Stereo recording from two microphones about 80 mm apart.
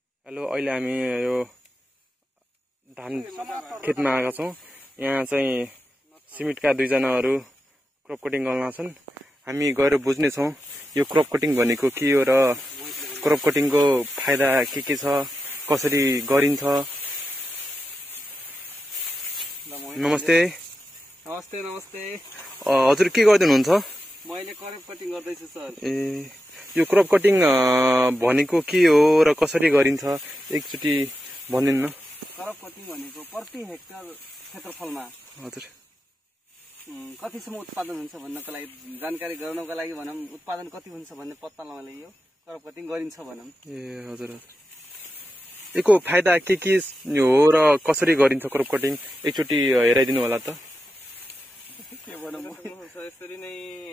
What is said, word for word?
Hello, अहिले हामी यो धान खेतमा आएका छौं। यहाँ चाहिँ सिमेन्टका दुईजनाहरू क्रप कटिङ गर्न छन्। हामी गएर बुझ्ने छौं यो क्रप कटिङ भनेको के हो र क्रप कटिङको फाइदा के के छ, कसरी गरिन्छ। नमस्ते नमस्ते नमस्ते हजुर, के गर्दिनुहुन्छ? मैले क्रप कटिङ गर्दैछु सर। ए, यो क्रप कटिङ भनेको के हो र कसरी गरिन्छ एकचोटि भनिदिनु न। क्रप कटिङ भनेको प्रति हेक्टर क्षेत्रफलमा हजुर कतिसम्म उत्पादन हुन्छ भन्नको लागि जानकारी गराउनको लागि भनौं, उत्पादन कति हुन्छ भन्ने पत्ता लगाउनलाई यो क्रप कटिङ गरिन्छ भनौं। ए हजुर, यसको फाइदा के के हो र कसरी गरिन्छ क्रप कटिङ एकचोटि हेराइदिनु होला त। के भनौं, यसरी नै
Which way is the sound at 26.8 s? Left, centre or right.
Centre.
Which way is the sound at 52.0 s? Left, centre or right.
Centre.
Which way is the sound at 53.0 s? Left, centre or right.
Left.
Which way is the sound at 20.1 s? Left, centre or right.
Centre.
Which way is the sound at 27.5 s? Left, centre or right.
Right.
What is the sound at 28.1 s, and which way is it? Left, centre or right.
Speech, centre.